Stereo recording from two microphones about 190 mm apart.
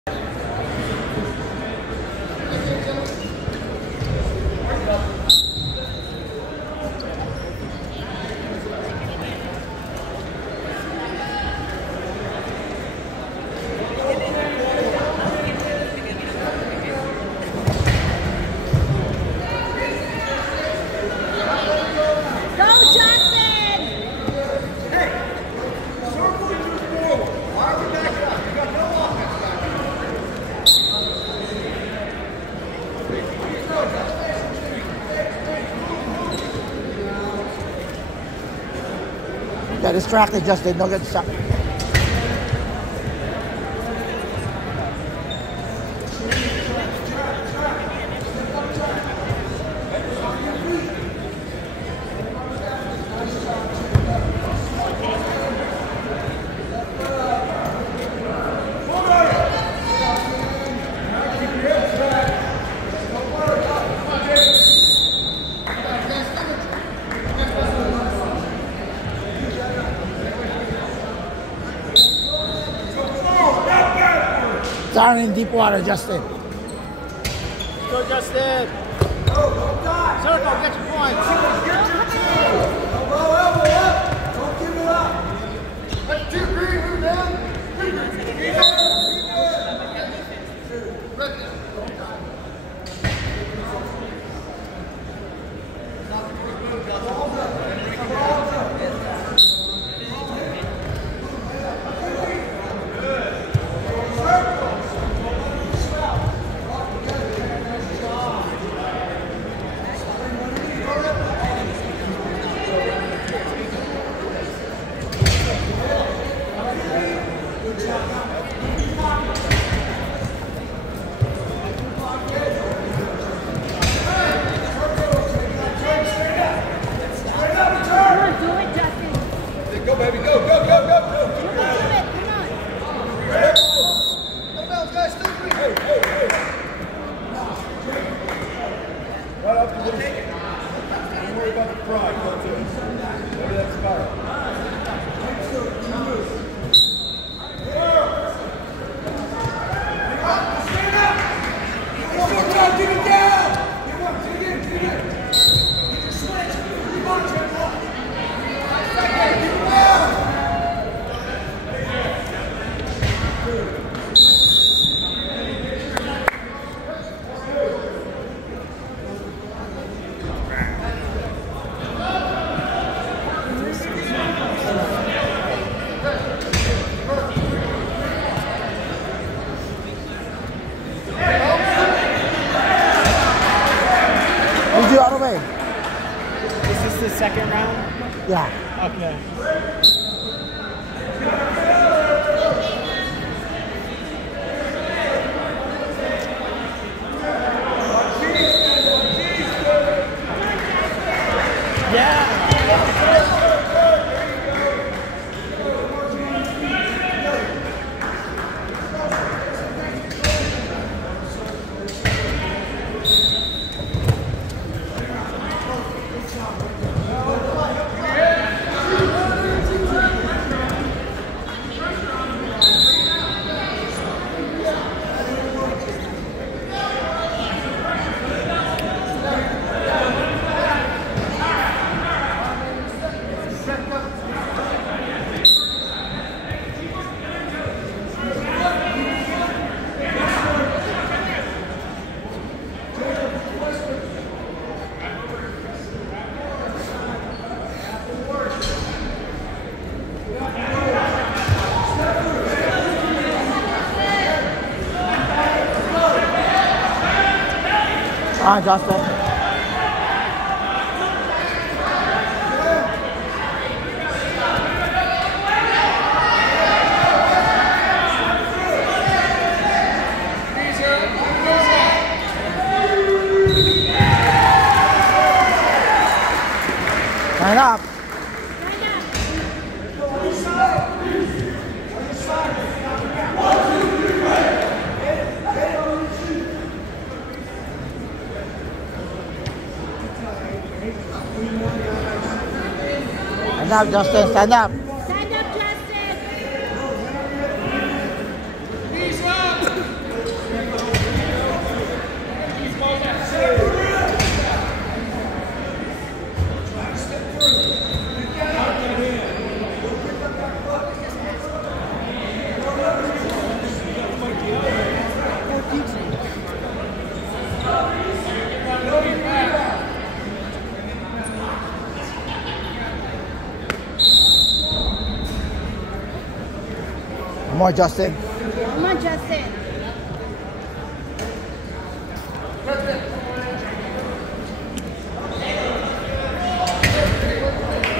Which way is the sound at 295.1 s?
65° right (ahead or behind).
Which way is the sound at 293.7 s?
5° right (ahead or behind).